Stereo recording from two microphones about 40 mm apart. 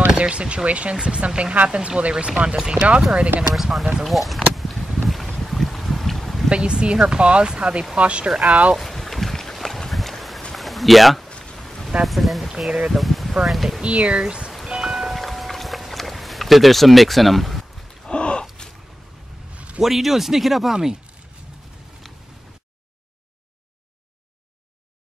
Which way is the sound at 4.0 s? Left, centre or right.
Centre.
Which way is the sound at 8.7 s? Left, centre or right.
Centre.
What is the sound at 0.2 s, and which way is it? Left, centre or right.
Speech, right.